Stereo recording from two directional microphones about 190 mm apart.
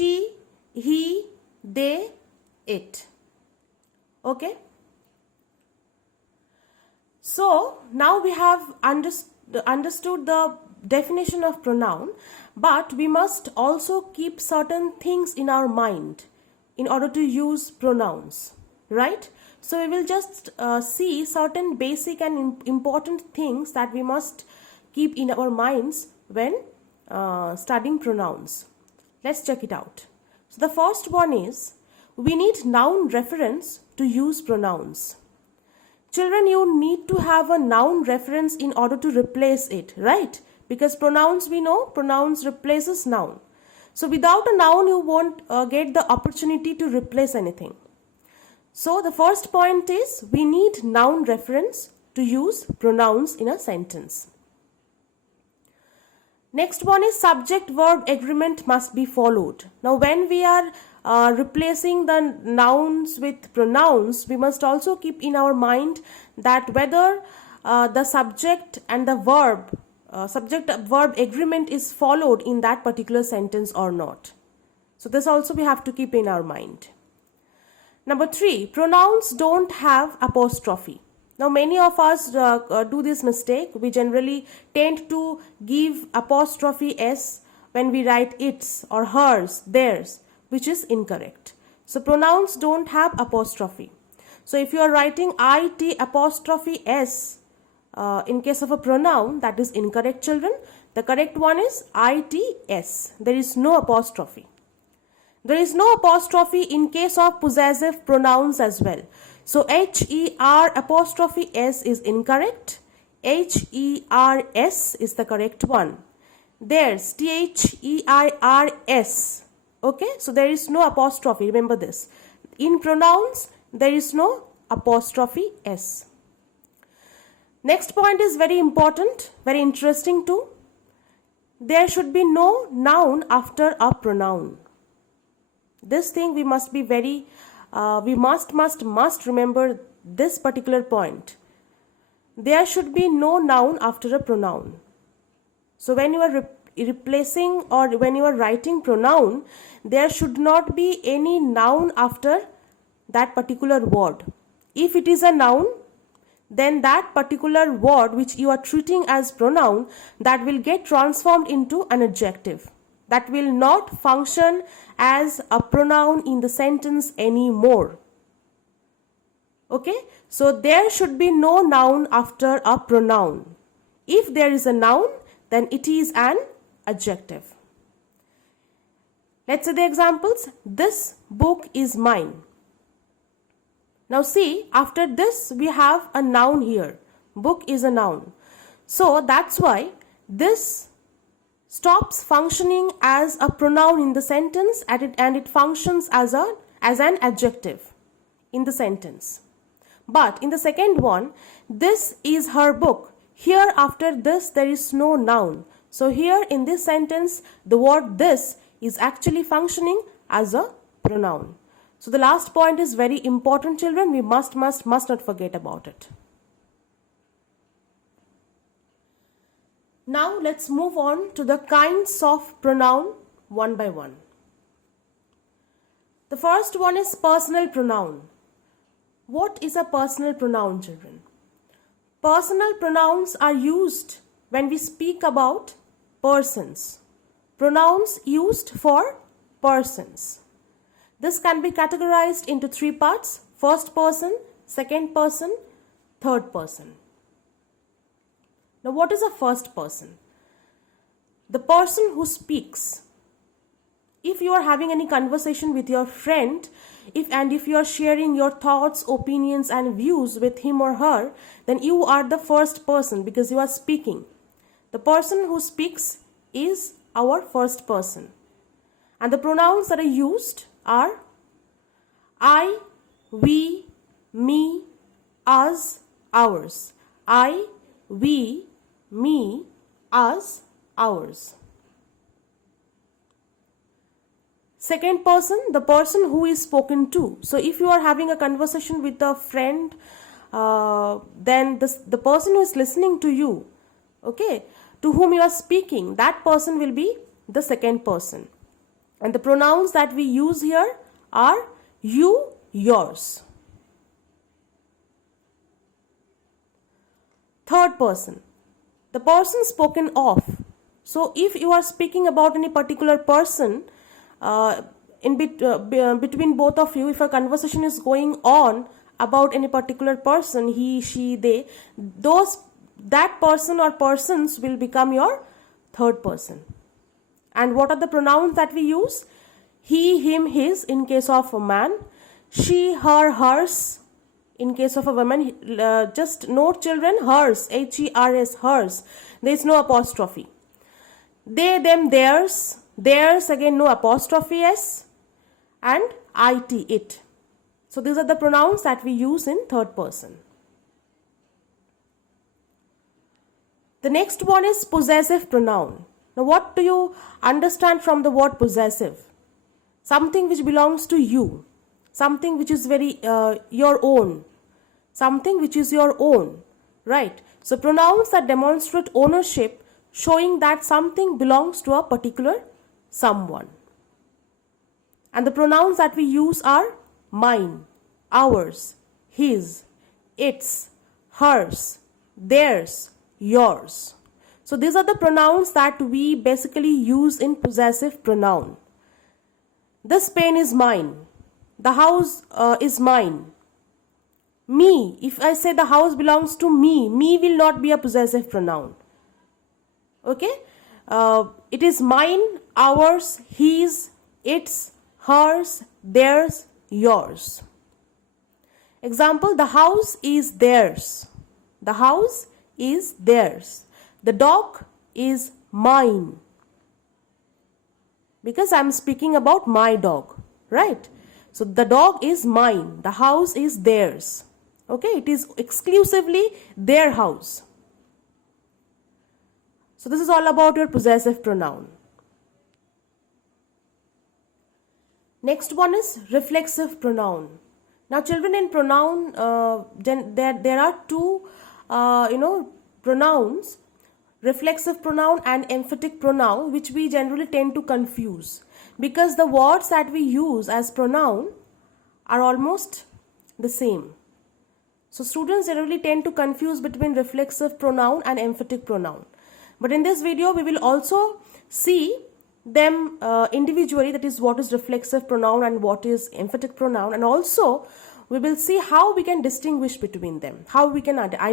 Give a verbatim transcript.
he, he, they, it. Okay. So now we have underst- understood the definition of pronoun, but we must also keep certain things in our mind in order to use pronouns, right? So we will just uh, see certain basic and important things that we must keep in our minds when uh, studying pronouns. Let's check it out. So the first one is, we need noun reference to use pronouns. Children, you need to have a noun reference in order to replace it, right? Because pronouns, we know, pronouns replaces noun. So without a noun, you won't uh, get the opportunity to replace anything. So the first point is, we need noun reference to use pronouns in a sentence. Next one is, subject-verb agreement must be followed. Now when we are uh, replacing the nouns with pronouns, we must also keep in our mind that whether uh, the subject and the verb Uh, subject-verb agreement is followed in that particular sentence or not. So this also we have to keep in our mind. Number three, pronouns don't have apostrophe. Now many of us uh, uh, do this mistake. We generally tend to give apostrophe s when we write its or hers, theirs, which is incorrect. So pronouns don't have apostrophe. So if you are writing it apostrophe s, Uh, in case of a pronoun, that is incorrect, children. The correct one is its. There is no apostrophe. There is no apostrophe in case of possessive pronouns as well. So her apostrophe s is incorrect. hers is the correct one. There's theirs. Okay, so there is no apostrophe. Remember this. In pronouns, there is no apostrophe s. Next point is very important, very interesting too. There should be no noun after a pronoun. This thing we must be very, uh, we must, must, must remember this particular point. There should be no noun after a pronoun. So when you are re- replacing or when you are writing pronoun, there should not be any noun after that particular word. If it is a noun, then that particular word which you are treating as pronoun, that will get transformed into an adjective. That will not function as a pronoun in the sentence anymore. Okay, so there should be no noun after a pronoun. If there is a noun, then it is an adjective. Let's say the examples. This book is mine. Now see, after this we have a noun here. Book is a noun. So that's why this stops functioning as a pronoun in the sentence and it, and it functions as, a, as an adjective in the sentence. But in the second one, this is her book. Here after this there is no noun. So here in this sentence, the word this is actually functioning as a pronoun. So the last point is very important, children. We must, must, must not forget about it. Now let's move on to the kinds of pronoun one by one. The first one is personal pronoun. What is a personal pronoun, children? Personal pronouns are used when we speak about persons. Pronouns used for persons. This can be categorized into three parts: first person, second person, third person. Now, what is a first person? The person who speaks. If you are having any conversation with your friend, if and if you are sharing your thoughts, opinions and views with him or her, then you are the first person because you are speaking. The person who speaks is our first person. And the pronouns that are used are I, we, me, us, ours. I, we, me, us, ours. Second person, the person who is spoken to. So if you are having a conversation with a friend, uh, then this, the person who is listening to you, okay, to whom you are speaking, that person will be the second person. And the pronouns that we use here are you, yours. Third person, the person spoken of. So if you are speaking about any particular person, uh, in bit, uh, between both of you, if a conversation is going on about any particular person, he, she, they, those, that person or persons will become your third person. And what are the pronouns that we use? He, him, his in case of a man, she, her, hers in case of a woman. Uh, just note children, hers, H E R S, hers. There is no apostrophe. They, them, theirs, theirs again no apostrophe S, and I T, it. So these are the pronouns that we use in third person. The next one is possessive pronoun. Now what do you understand from the word possessive? Something which belongs to you, something which is very uh, your own, something which is your own, right? So pronouns that demonstrate ownership, showing that something belongs to a particular someone. And the pronouns that we use are mine, ours, his, its, hers, theirs, yours. So these are the pronouns that we basically use in possessive pronoun. This pen is mine. The house uh, is mine. Me, if I say the house belongs to me, me will not be a possessive pronoun. Okay? Uh, it is mine, ours, his, its, hers, theirs, yours. Example, the house is theirs. The house is theirs. The dog is mine. Because I am speaking about my dog, right? So the dog is mine. The house is theirs. Okay, it is exclusively their house. So this is all about your possessive pronoun. Next one is reflexive pronoun. Now children, in pronoun, uh, there, there are two, uh, you know, pronouns, reflexive pronoun and emphatic pronoun, which we generally tend to confuse because the words that we use as pronoun are almost the same. So students generally tend to confuse between reflexive pronoun and emphatic pronoun. But in this video, we will also see them uh, individually, that is what is reflexive pronoun and what is emphatic pronoun, and also we will see how we can distinguish between them, how we can identify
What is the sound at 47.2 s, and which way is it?
Speech, 40° left (ahead or behind).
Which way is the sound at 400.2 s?
45° left (ahead or behind).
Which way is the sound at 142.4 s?
45° left (ahead or behind).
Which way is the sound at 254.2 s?
40° left (ahead or behind).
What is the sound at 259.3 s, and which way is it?
A woman's voice, 40° left (ahead or behind).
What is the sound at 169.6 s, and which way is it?
A woman's voice, 45° left (ahead or behind).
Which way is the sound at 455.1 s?
45° left (ahead or behind).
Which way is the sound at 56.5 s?
45° left (ahead or behind).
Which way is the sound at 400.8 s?
45° left (ahead or behind).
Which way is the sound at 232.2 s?
45° left (ahead or behind).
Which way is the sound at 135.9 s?
45° left (ahead or behind).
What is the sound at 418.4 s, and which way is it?
A woman's voice, 45° left (ahead or behind).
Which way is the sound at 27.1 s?
40° left (ahead or behind).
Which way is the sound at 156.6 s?
40° left (ahead or behind).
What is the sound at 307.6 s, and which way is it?
A woman's voice, 45° left (ahead or behind).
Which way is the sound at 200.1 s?
45° left (ahead or behind).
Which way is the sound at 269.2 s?
45° left (ahead or behind).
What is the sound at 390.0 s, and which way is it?
A woman's voice, 45° left (ahead or behind).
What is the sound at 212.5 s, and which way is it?
A woman's voice, 45° left (ahead or behind).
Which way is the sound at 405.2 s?
45° left (ahead or behind).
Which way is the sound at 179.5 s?
40° left (ahead or behind).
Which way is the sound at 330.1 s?
40° left (ahead or behind).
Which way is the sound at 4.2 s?
45° left (ahead or behind).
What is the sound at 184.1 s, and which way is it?
A woman's voice, 45° left (ahead or behind).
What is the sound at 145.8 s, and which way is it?
Speech, 45° left (ahead or behind).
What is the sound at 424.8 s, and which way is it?
Speech, 45° left (ahead or behind).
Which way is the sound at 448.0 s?
45° left (ahead or behind).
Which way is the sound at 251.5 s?
45° left (ahead or behind).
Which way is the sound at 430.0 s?
45° left (ahead or behind).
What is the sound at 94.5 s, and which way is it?
A woman's voice, 45° left (ahead or behind).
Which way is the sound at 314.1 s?
45° left (ahead or behind).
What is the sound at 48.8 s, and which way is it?
Speech, 45° left (ahead or behind).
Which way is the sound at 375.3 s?
45° left (ahead or behind).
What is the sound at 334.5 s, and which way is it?
A woman's voice, 40° left (ahead or behind).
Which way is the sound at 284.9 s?
40° left (ahead or behind).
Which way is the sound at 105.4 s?
45° left (ahead or behind).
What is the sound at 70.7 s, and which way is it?
A woman's voice, 45° left (ahead or behind).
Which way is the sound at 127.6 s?
40° left (ahead or behind).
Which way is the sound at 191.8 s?
45° left (ahead or behind).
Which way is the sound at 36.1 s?
40° left (ahead or behind).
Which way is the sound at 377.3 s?
40° left (ahead or behind).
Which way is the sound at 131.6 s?
45° left (ahead or behind).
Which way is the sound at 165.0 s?
40° left (ahead or behind).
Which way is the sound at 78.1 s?
45° left (ahead or behind).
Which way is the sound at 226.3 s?
45° left (ahead or behind).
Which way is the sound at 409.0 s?
45° left (ahead or behind).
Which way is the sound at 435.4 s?
45° left (ahead or behind).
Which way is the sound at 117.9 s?
45° left (ahead or behind).